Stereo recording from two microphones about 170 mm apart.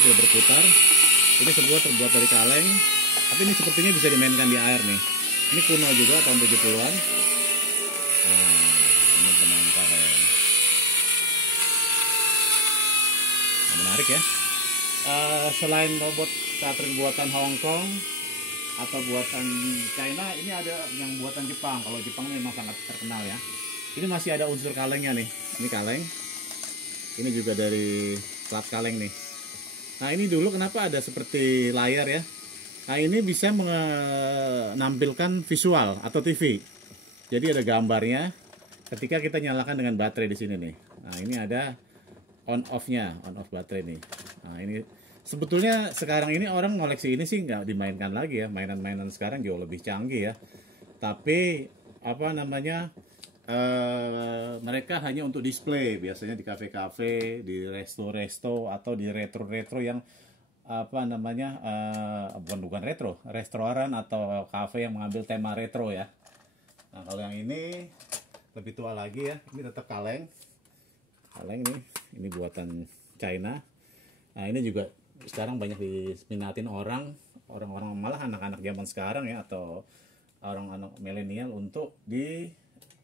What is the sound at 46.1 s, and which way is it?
Speech, 80° right.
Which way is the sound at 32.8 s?
90° right.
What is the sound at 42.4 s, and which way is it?
Speech, 90° right.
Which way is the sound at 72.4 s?
90° right.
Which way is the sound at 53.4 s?
90° right.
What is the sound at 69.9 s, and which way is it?
Speech, 55° right (ahead or behind).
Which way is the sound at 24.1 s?
70° right (ahead or behind).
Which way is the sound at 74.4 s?
65° right (ahead or behind).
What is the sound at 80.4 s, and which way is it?
Speech, 55° right (ahead or behind).